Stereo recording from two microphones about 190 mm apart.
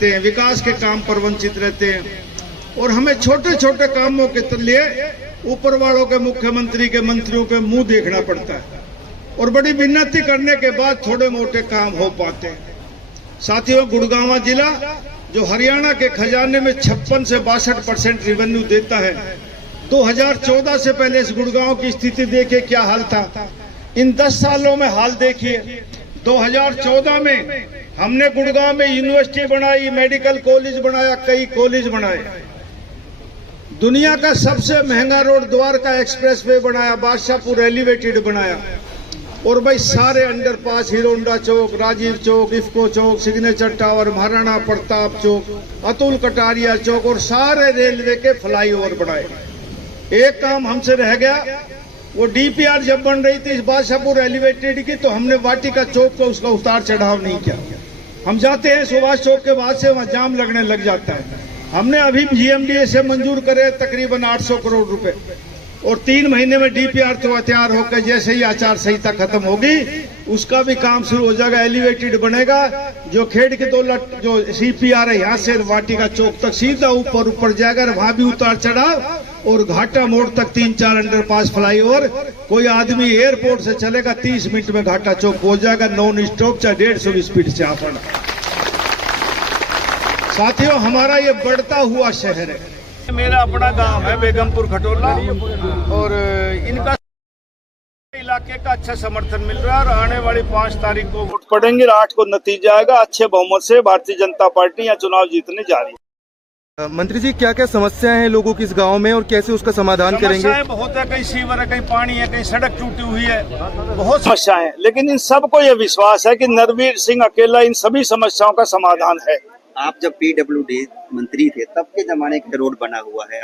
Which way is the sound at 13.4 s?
55° right (ahead or behind).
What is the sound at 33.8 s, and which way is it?
A man's voice, 65° right (ahead or behind).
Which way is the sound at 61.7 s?
55° right (ahead or behind).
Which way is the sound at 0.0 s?
55° right (ahead or behind).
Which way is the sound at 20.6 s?
55° right (ahead or behind).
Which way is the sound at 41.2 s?
60° right (ahead or behind).